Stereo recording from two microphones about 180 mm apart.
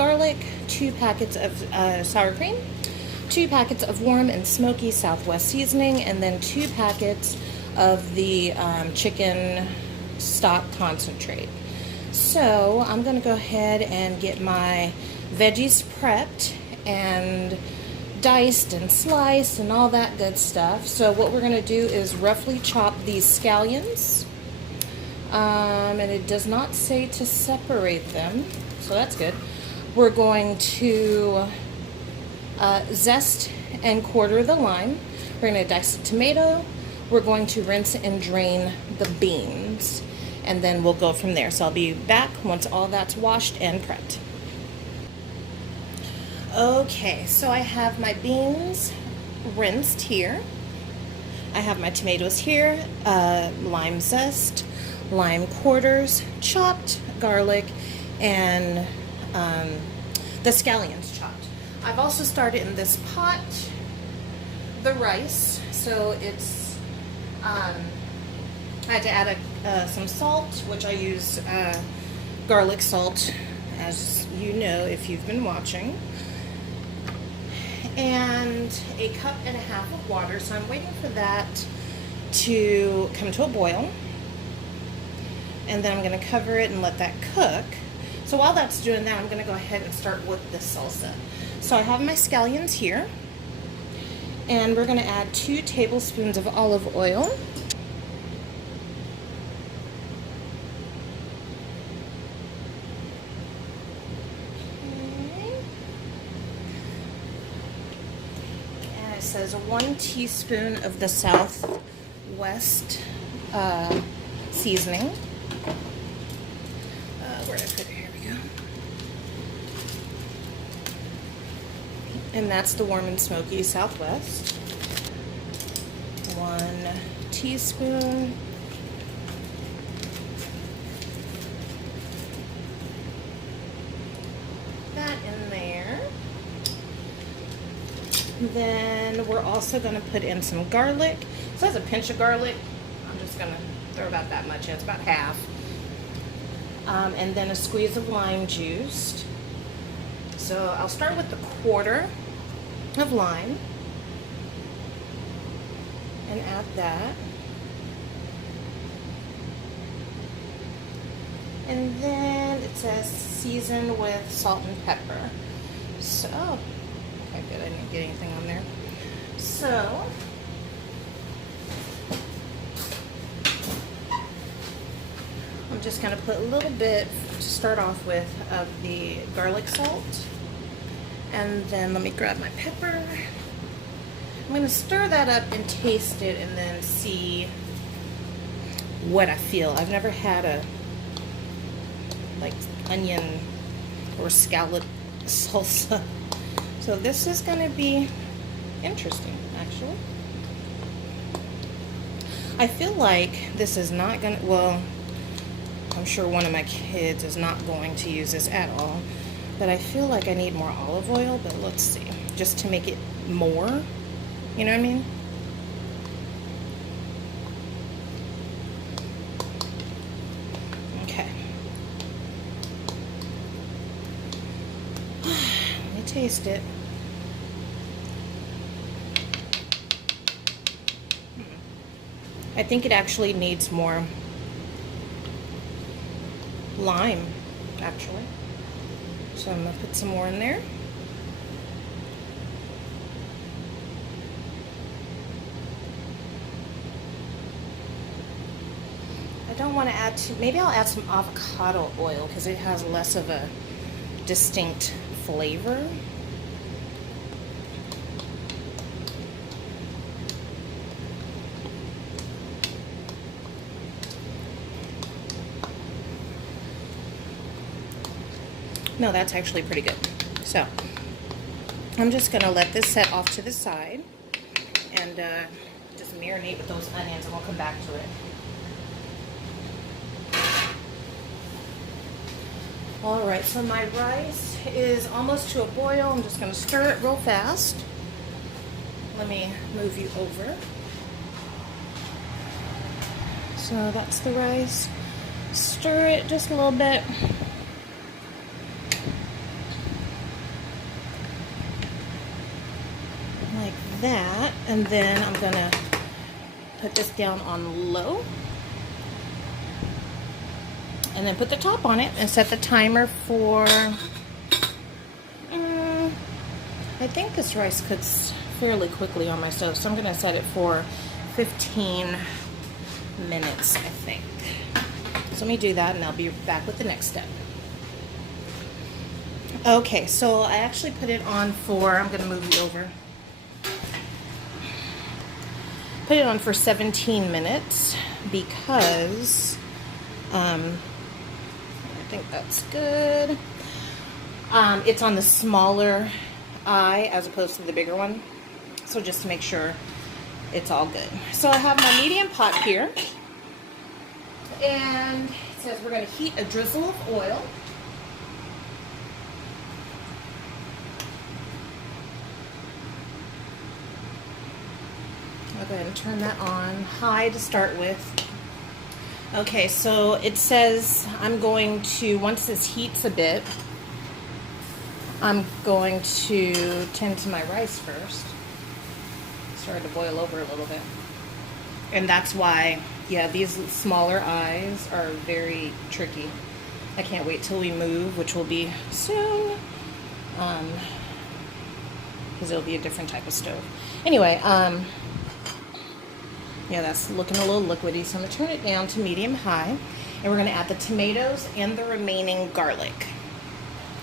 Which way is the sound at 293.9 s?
40° left (ahead or behind).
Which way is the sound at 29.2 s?
60° right (ahead or behind).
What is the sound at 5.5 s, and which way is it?
A woman's voice, 55° right (ahead or behind).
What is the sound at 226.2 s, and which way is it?
A woman's voice, 65° right (ahead or behind).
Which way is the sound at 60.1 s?
40° right (ahead or behind).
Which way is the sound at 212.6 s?
65° right (ahead or behind).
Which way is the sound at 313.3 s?
65° left (ahead or behind).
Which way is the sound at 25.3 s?
60° right (ahead or behind).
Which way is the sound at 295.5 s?
40° left (ahead or behind).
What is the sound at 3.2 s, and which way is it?
A woman's voice, 60° right (ahead or behind).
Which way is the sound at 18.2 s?
60° right (ahead or behind).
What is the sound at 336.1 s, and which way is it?
A woman's voice, 30° left (ahead or behind).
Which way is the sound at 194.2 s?
60° right (ahead or behind).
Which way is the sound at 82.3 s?
45° right (ahead or behind).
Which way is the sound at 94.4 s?
65° right (ahead or behind).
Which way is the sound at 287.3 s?
65° right (ahead or behind).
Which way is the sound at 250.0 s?
70° right (ahead or behind).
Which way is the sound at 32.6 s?
60° right (ahead or behind).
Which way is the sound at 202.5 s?
65° right (ahead or behind).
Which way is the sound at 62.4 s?
70° right (ahead or behind).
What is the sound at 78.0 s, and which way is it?
A woman's voice, 65° right (ahead or behind).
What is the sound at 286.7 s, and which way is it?
A woman's voice, 50° right (ahead or behind).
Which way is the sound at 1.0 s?
50° right (ahead or behind).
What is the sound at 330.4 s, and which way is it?
A woman's voice, 55° right (ahead or behind).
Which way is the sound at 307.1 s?
35° left (ahead or behind).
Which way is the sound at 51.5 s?
40° right (ahead or behind).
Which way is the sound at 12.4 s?
60° right (ahead or behind).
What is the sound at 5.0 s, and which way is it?
A woman's voice, 45° right (ahead or behind).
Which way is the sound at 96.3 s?
55° right (ahead or behind).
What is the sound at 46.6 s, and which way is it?
A woman's voice, 50° right (ahead or behind).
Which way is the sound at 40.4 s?
60° right (ahead or behind).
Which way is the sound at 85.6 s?
50° right (ahead or behind).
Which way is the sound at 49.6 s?
45° right (ahead or behind).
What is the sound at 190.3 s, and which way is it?
A woman's voice, 60° right (ahead or behind).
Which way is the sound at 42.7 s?
55° right (ahead or behind).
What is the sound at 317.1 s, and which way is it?
Speech, 45° left (ahead or behind).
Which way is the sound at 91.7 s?
65° right (ahead or behind).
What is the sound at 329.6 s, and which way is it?
A woman's voice, 40° right (ahead or behind).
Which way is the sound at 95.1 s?
65° right (ahead or behind).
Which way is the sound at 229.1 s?
55° right (ahead or behind).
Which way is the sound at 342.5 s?
30° left (ahead or behind).